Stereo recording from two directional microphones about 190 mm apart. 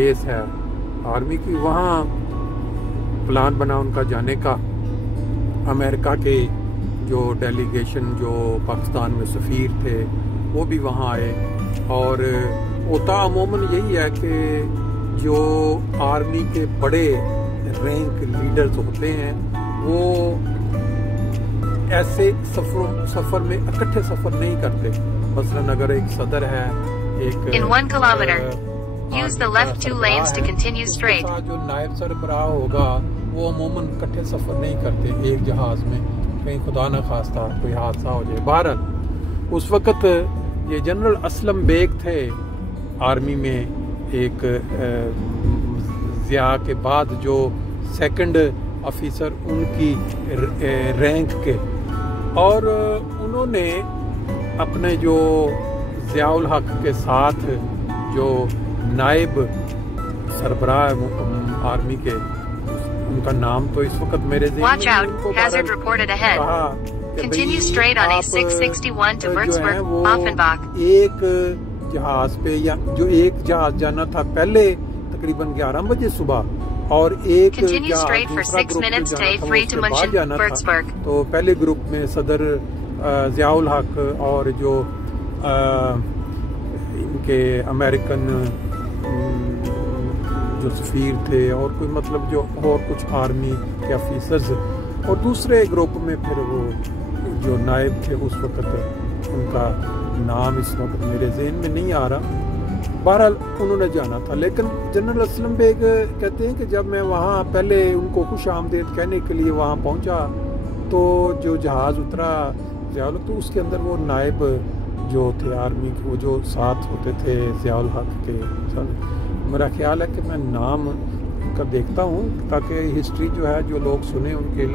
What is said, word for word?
Base है army की, वहाँ प्लान बना उनका जाने का। अमेरिका के जो डेलीगेशन जो पाकिस्तान में सफ़ीर थे वो भी वहाँ आए। और होता अमूमन यही है कि जो आर्मी के बड़े रैंक लीडर्स होते हैं वो ऐसे सफर सफ़र में इकट्ठे सफ़र नहीं करते। मसलन अगर एक सदर है, एक In one kilometer, use the left two lanes to continue straight. जो नायब सरबराह होगा वो अमूमन इकट्ठे सफ़र नहीं करते एक जहाज़ में, कहीं खुदा न खास्ता कोई हादसा हो जाए। बहरहाल उस वक़्त ये जनरल असलम बेग थे आर्मी में, एक ज़िया के बाद जो सेकंड ऑफिसर उनकी रैंक के, और उन्होंने अपने जो ज़ियाउल हक के साथ जो नायब सरबराह आर्मी के, उनका नाम तो इस वक्त मेरे Watch out, hazard reported ahead. Continue straight on A six sixty-one to Würzburg, Offenbach. एक जहाज पे या जो एक जहाज जाना था पहले तकरीबन ग्यारह बजे सुबह, और एक Continue straight for six minutes to A three to München, Würzburg. तो पहले ग्रुप में सदर ज़ियाउल हक और जो इनके अमेरिकन जो सफ़ीर थे और कोई मतलब जो और कुछ आर्मी के ऑफिसर्स, और दूसरे ग्रुप में फिर वो जो नायब थे उस वक़्त, उनका नाम इस वक्त मेरे जहन में नहीं आ रहा। बहरहाल उन्होंने जाना था। लेकिन जनरल असलम बेग कहते हैं कि जब मैं वहाँ पहले उनको खुश आमदेद कहने के लिए वहाँ पहुँचा तो जो जहाज़ उतरा ज़ियाउल, तो उसके अंदर वो नायब जो थे आर्मी के, वो जो साथ होते थे ज़ियाउल हक के, मेरा ख्याल है कि मैं नाम का देखता हूँ ताकि हिस्ट्री जो है जो लोग सुने उनके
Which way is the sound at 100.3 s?
15° left (ahead or behind).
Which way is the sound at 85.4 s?
25° left (ahead or behind).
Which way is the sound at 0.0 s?
15° left (ahead or behind).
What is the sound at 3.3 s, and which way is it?
Speech, 10° left (ahead or behind).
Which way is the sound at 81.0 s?
15° left (ahead or behind).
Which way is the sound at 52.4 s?
15° left (ahead or behind).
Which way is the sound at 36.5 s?
30° right (ahead or behind).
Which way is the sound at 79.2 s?
5° left (ahead or behind).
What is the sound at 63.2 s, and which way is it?
Speech, 10° left (ahead or behind).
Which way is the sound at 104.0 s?
20° left (ahead or behind).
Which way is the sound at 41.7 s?
5° left (ahead or behind).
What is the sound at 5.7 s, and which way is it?
Speech, 15° left (ahead or behind).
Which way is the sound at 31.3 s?
25° right (ahead or behind).